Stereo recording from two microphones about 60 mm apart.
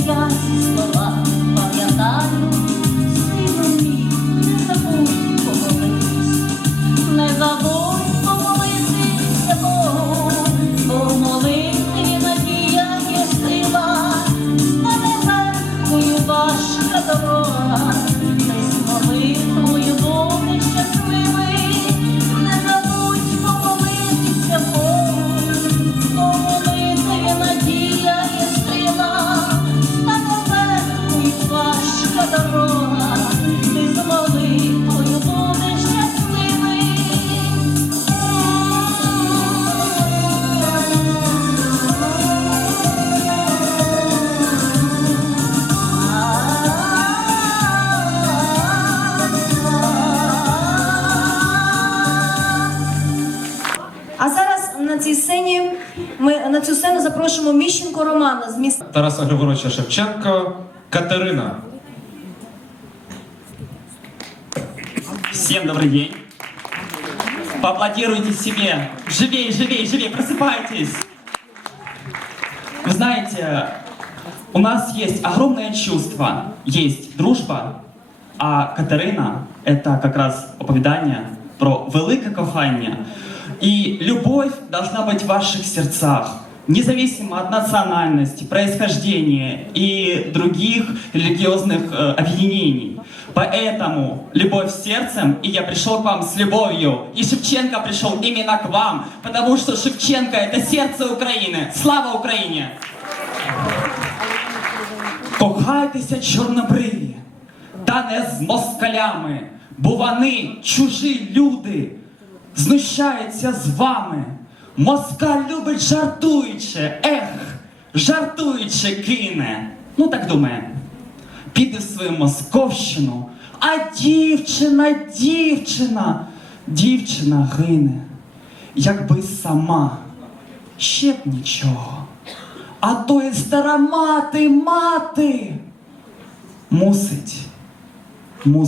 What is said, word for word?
Якісь слова пам'ятаю, синоні, не забудь помолитись, не забудь помолитися Богу, бо в молитві надія є сила, стане легкою важка дорога, ти з молитвою будеш щасливий, не забудь помолитися Богу, бо в молитві надія є сила, стане легкою важка дорога, ти з молитвою будеш щасливий. А зараз на цій сцені ми на цю сцену запрошуємо Міщенко Романа з міста Тараса Григоровича Шевченка Катерина. Всем добрый день. Поаплодируйте себе. Живей, живей, живей, просыпайтесь. Вы знаете, у нас есть огромное чувство. Есть дружба, а Катерина — это как раз оповедание про велике кохання. И любовь должна быть в ваших сердцах, независимо от национальности, происхождения и других религиозных э, объединений. Поэтому любовь сердцем, и я пришел к вам с любовью. И Шевченко пришел именно к вам, потому что Шевченко — это сердце Украины. Слава Украине! Кохайтеся, чорнобриві, та не з москалями, бо вони чужі люди, знущаються з вами. Москаль любить жартуючи, ех, жартуючи кине. Ну так думає. Піде в свою московщину, а дівчина, дівчина, дівчина гине. Якби сама, ще б нічого. А то і стара мати, мати, мусить, мусить.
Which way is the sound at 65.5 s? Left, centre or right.
Centre.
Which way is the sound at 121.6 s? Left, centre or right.
Centre.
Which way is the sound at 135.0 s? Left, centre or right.
Centre.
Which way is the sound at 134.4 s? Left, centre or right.
Left.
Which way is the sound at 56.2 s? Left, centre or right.
Centre.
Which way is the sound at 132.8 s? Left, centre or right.
Centre.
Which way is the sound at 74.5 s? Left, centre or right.
Centre.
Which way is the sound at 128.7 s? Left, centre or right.
Centre.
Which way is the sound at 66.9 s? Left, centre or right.
Left.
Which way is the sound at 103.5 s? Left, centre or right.
Left.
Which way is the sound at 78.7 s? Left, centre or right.
Centre.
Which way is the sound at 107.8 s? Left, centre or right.
Centre.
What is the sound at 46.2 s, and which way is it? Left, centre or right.
Music, left.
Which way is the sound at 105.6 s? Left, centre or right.
Centre.